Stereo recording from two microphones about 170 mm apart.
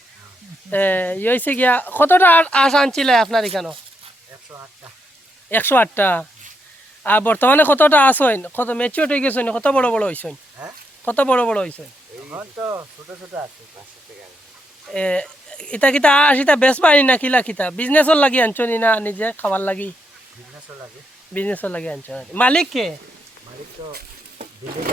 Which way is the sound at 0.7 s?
10° left (ahead or behind).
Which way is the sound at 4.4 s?
15° right (ahead or behind).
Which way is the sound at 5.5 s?
10° left (ahead or behind).